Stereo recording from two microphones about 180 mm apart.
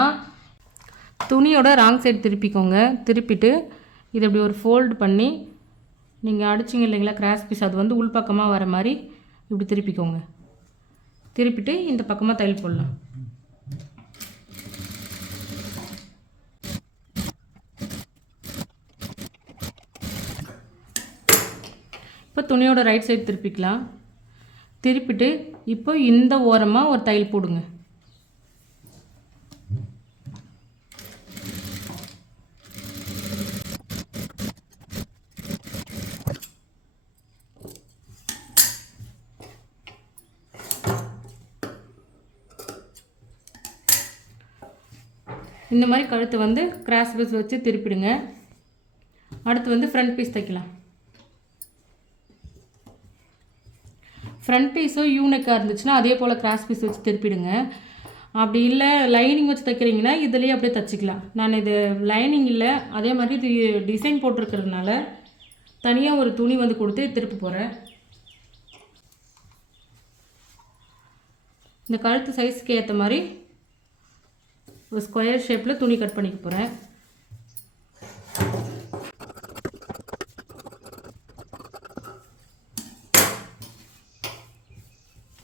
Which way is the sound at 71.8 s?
35° right (ahead or behind).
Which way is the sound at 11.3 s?
45° right (ahead or behind).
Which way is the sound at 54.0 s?
35° right (ahead or behind).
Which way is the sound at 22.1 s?
40° right (ahead or behind).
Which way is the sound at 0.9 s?
50° right (ahead or behind).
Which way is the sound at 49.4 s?
40° right (ahead or behind).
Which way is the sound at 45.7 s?
35° right (ahead or behind).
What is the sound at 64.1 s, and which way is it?
Speech, 35° right (ahead or behind).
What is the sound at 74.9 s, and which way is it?
Speech, 40° right (ahead or behind).